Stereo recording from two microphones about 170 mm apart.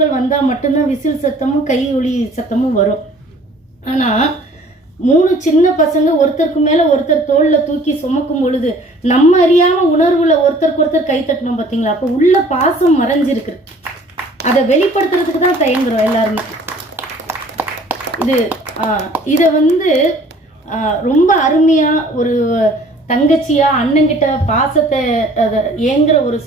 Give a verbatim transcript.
வந்தால் மட்டும்தான் விசில் சத்தமும் கை ஒலி சத்தமும் வரும். ஆனால் மூணு சின்ன பசங்க ஒருத்தருக்கு மேலே ஒருத்தர் தோளில் தூக்கி சுமக்கும் பொழுது நம்ம அறியாமல் உணர்வுல ஒருத்தருக்கு ஒருத்தர் கை தட்டணும் பார்த்தீங்களா? அப்போ உள்ள பாசம் மறைஞ்சிருக்கு. அதை வெளிப்படுத்துறதுக்கு தான் தயங்குறோம் எல்லாருமே. இது இதை வந்து ரொம்ப அருமையாக ஒரு தங்கச்சியாக அண்ணங்கிட்ட பாசத்தை ஏங்குற ஒரு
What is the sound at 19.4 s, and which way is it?
A woman's voice, 45° left (ahead or behind).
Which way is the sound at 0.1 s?
45° left (ahead or behind).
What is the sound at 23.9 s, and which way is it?
A woman's voice, 45° left (ahead or behind).